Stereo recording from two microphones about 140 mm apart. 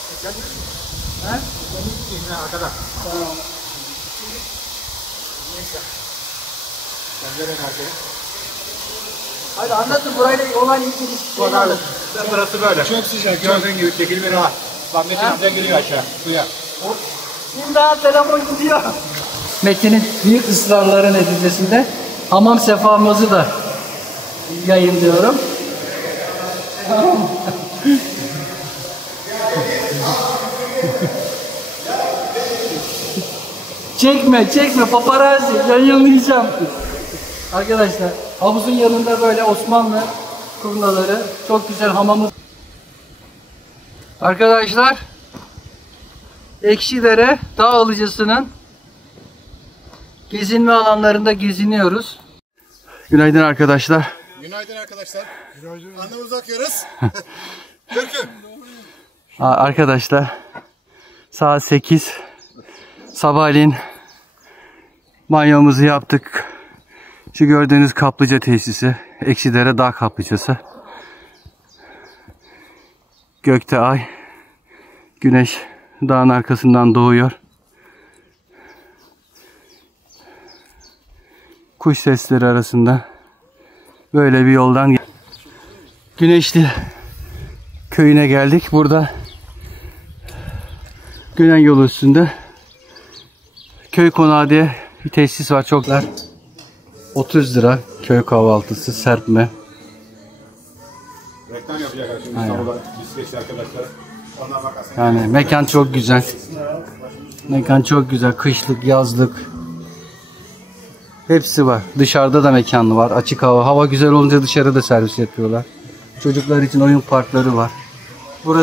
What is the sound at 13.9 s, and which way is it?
Speech, 20° right (ahead or behind).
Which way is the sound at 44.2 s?
5° left (ahead or behind).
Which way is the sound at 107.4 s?
10° right (ahead or behind).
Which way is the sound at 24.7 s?
15° right (ahead or behind).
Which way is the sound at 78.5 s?
5° right (ahead or behind).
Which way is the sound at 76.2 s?
5° right (ahead or behind).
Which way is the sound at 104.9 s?
20° right (ahead or behind).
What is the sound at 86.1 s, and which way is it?
Speech, centre (ahead or behind).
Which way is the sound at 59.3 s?
10° right (ahead or behind).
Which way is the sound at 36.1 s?
30° right (ahead or behind).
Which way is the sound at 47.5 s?
5° left (ahead or behind).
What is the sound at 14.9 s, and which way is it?
Speech, 30° right (ahead or behind).